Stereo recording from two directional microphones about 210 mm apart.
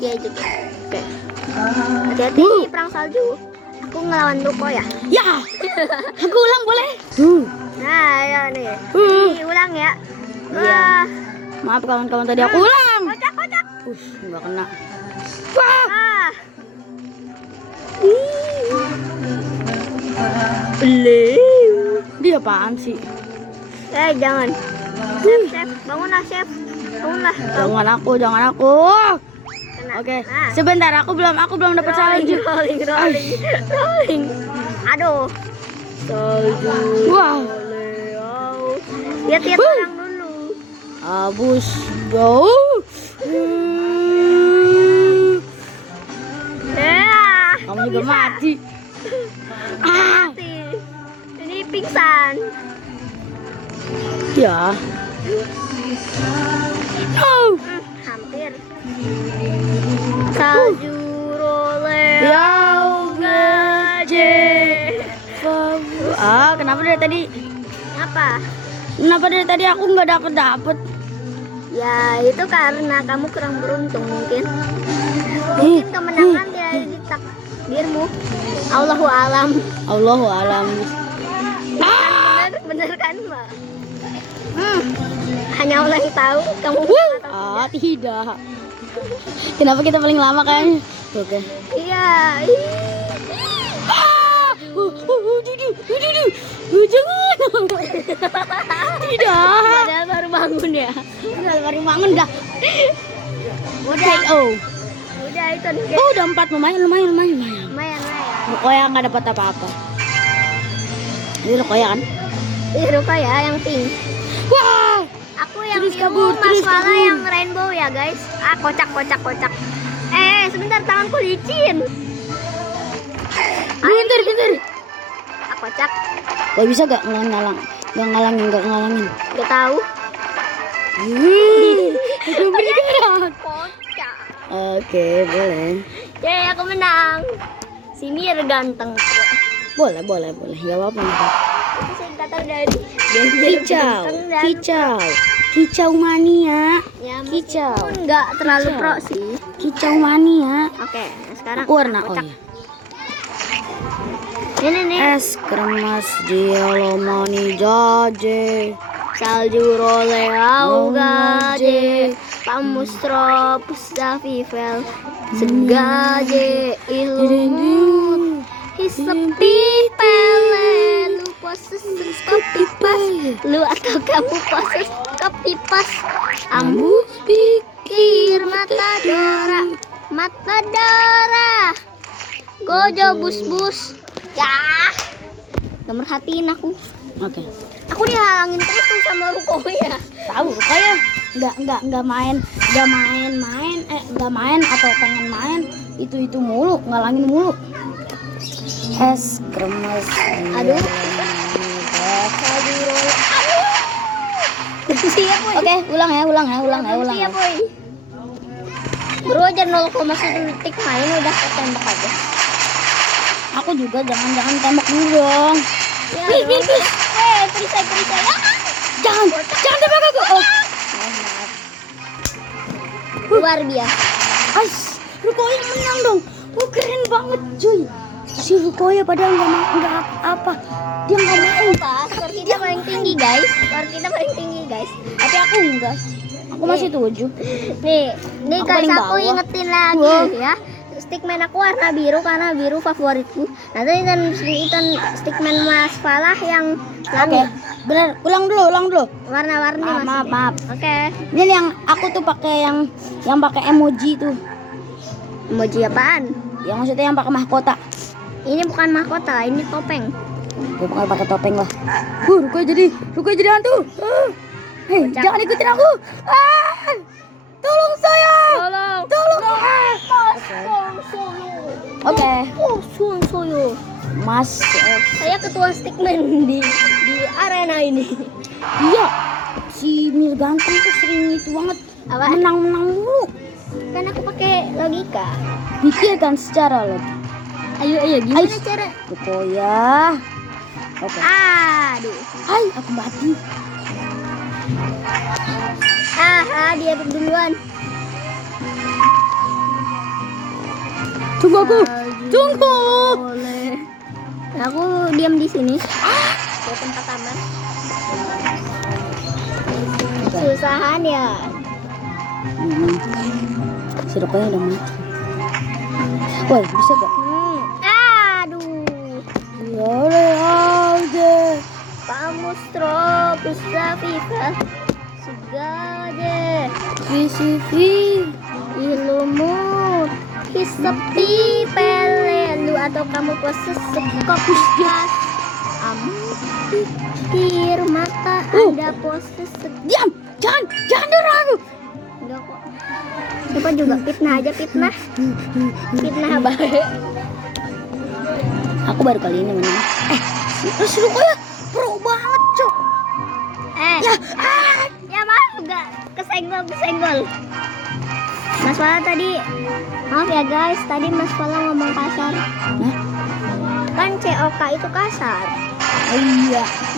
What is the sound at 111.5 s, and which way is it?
Speech, 30° right (ahead or behind).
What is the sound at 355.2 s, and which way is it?
Children playing, 5° left (ahead or behind).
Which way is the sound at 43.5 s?
30° right (ahead or behind).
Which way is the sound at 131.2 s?
35° right (ahead or behind).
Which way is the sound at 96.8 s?
25° right (ahead or behind).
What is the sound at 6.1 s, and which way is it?
Speech, 30° right (ahead or behind).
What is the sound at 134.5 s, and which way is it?
Speech, 30° right (ahead or behind).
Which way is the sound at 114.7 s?
35° right (ahead or behind).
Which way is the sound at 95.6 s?
25° right (ahead or behind).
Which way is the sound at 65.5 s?
30° right (ahead or behind).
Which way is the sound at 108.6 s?
30° right (ahead or behind).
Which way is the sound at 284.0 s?
15° left (ahead or behind).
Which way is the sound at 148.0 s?
5° left (ahead or behind).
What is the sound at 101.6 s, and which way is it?
Speech, 30° right (ahead or behind).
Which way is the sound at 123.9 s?
35° right (ahead or behind).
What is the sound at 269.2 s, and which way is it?
Speech, 20° right (ahead or behind).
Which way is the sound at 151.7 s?
25° right (ahead or behind).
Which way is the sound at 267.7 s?
15° right (ahead or behind).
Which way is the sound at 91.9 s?
10° left (ahead or behind).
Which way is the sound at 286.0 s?
15° right (ahead or behind).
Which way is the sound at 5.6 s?
5° left (ahead or behind).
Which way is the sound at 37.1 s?
30° right (ahead or behind).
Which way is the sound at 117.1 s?
5° right (ahead or behind).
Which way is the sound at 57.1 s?
30° right (ahead or behind).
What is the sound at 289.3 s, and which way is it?
Speech, 15° right (ahead or behind).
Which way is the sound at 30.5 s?
30° right (ahead or behind).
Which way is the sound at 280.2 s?
15° right (ahead or behind).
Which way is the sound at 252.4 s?
15° right (ahead or behind).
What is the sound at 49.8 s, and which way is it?
Speech, 30° right (ahead or behind).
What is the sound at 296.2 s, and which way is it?
A child's voice, centre (ahead or behind).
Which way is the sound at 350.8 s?
15° right (ahead or behind).